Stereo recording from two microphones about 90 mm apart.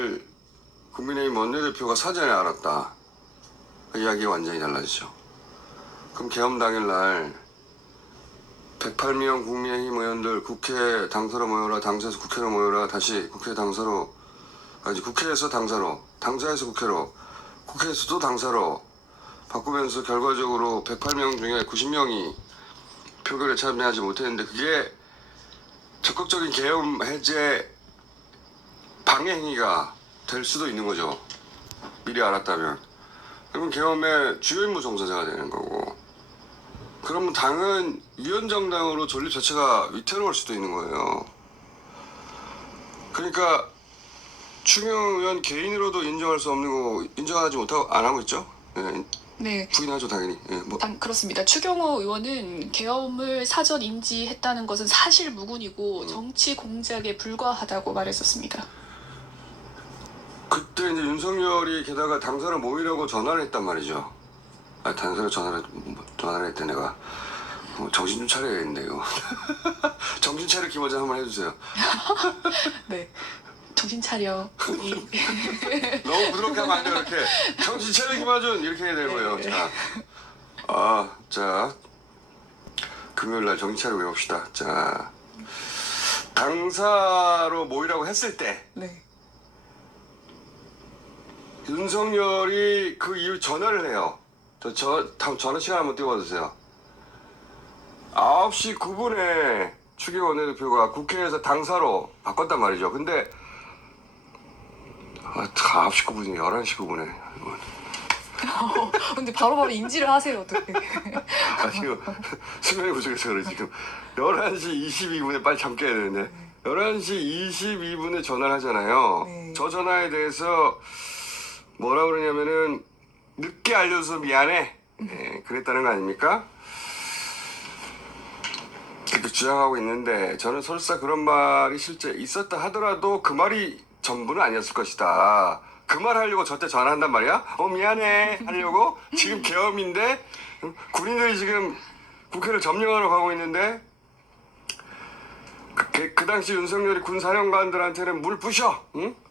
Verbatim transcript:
국민의힘 원내대표가 사전에 알았다. 이야기가 완전히 달라지죠. 그럼 개엄 당일날 백팔 명 국민의힘 의원들 국회 당사로 모여라, 당사에서 국회로 모여라, 다시 국회 당사로, 아니 국회에서 당사로, 당사에서 국회로, 국회에서 또 당사로 바꾸면서 결과적으로 백팔 명 중에 구십 명이 표결에 참여하지 못했는데 그게 적극적인 계엄 해제 방해 행위가 될 수도 있는 거죠. 미리 알았다면. 그러면 계엄의 주요 임무 종사자가 되는 거고, 그러면 당은 위원정당으로 존립 자체가 위태로울 수도 있는 거예요. 그러니까 추미애 의원 개인으로도 인정할 수 없는 거 인정하지 못하고 안 하고 있죠. 네. 네. 부인하죠, 당연히. 네, 뭐. 아, 그렇습니다. 추경호 의원은 계엄을 사전 인지했다는 것은 사실 무근이고 음. 정치 공작에 불과하다고 말했었습니다. 그때 이제 윤석열이 게다가 당사로 모이라고 전화를 했단 말이죠. 아, 당사로 전화를 전화를 했대 내가. 어, 정신 좀 차려야겠네요. 정신 차려 김원장 한번 해주세요. 네. 정신 차려. 너무 부드럽게 하면 안 돼요, 이렇게. 정신 차려 김원장 이렇게 해야 되고요. 네. 자, 아, 자, 금요일 날 정신 차리고 해봅시다. 자, 당사로 모이라고 했을 때. 네. 윤석열이 그 이후 전화를 해요. 저, 저, 다음 전화 시간 한번 띄워주세요. 아홉 시 구 분에 추기호 원내대표가 국회에서 당사로 바꿨단 말이죠. 근데, 아, 아홉 시 구 분이 열한 시 구 분에. 어, 근데 바로바로 인지를 하세요, 어떻게. 아, 지금 수면이 부족해서 그래, 지금. 열한 시 이십이 분에 빨리 잠 깨야 되는데. 네. 열한 시 이십이 분에 전화를 하잖아요. 네. 저 전화에 대해서 뭐라 그러냐면은 늦게 알려줘서 미안해. 네, 그랬다는 거 아닙니까? 그렇게 주장하고 있는데 저는 설사 그런 말이 실제 있었다 하더라도 그 말이 전부는 아니었을 것이다. 그 말 하려고 저때 전화한단 말이야? 어 미안해 하려고? 지금 계엄인데 군인들이 지금 국회를 점령하러 가고 있는데 그, 그 당시 윤석열이 군 사령관들한테는 물 부셔. 응?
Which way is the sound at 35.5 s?
10° left (ahead or behind).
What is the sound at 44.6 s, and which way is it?
Speech, centre (ahead or behind).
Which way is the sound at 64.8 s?
15° left (ahead or behind).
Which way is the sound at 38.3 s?
10° right (ahead or behind).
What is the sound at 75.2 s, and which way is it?
Speech, 15° left (ahead or behind).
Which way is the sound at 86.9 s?
15° left (ahead or behind).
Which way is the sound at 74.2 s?
15° left (ahead or behind).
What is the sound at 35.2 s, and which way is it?
Speech, 5° left (ahead or behind).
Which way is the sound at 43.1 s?
5° left (ahead or behind).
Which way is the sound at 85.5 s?
15° left (ahead or behind).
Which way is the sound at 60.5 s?
15° left (ahead or behind).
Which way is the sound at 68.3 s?
15° left (ahead or behind).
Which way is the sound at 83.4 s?
20° left (ahead or behind).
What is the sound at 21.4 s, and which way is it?
A man's voice, 5° right (ahead or behind).